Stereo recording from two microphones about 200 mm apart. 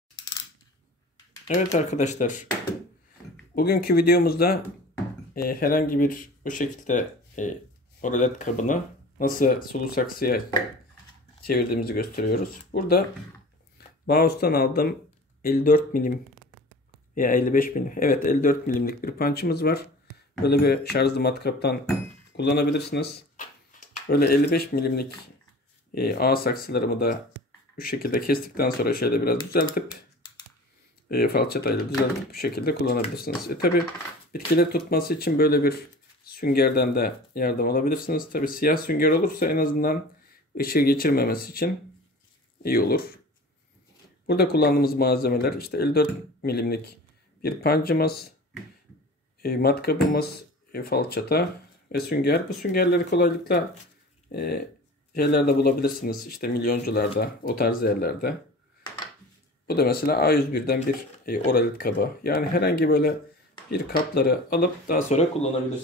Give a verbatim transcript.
Evet arkadaşlar, bugünkü videomuzda e, herhangi bir bu şekilde e, oralet kabını nasıl sulu saksıya çevirdiğimizi gösteriyoruz. Burada Bauhaus'tan aldığım elli dört milim veya elli beş milim, evet elli dört milimlik bir punch'ımız var. Böyle bir şarjlı matkaptan kullanabilirsiniz. Böyle elli beş milimlik e, ağ saksılarımı da bu şekilde kestikten sonra şöyle biraz düzeltip e, falçatayla düzeltip bu şekilde kullanabilirsiniz. E, tabi bitkileri tutması için böyle bir süngerden de yardım alabilirsiniz. Tabi siyah sünger olursa en azından ışığı geçirmemesi için iyi olur. Burada kullandığımız malzemeler işte elli dört milimlik bir punch'ımız, e, matkapımız, e, falçata ve sünger. Bu süngerleri kolaylıkla e, şeylerde bulabilirsiniz. İşte milyoncularda, o tarz yerlerde. Bu da mesela A yüz bir'den bir e, oralet kabı. Yani herhangi böyle bir kapları alıp daha sonra kullanabilirsiniz.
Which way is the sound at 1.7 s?
35° left (ahead or behind).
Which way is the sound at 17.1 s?
45° left (ahead or behind).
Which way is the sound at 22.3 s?
55° left (ahead or behind).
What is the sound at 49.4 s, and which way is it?
Speech, 50° left (ahead or behind).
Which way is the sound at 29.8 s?
20° left (ahead or behind).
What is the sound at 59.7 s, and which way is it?
Speech, 50° left (ahead or behind).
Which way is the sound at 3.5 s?
50° left (ahead or behind).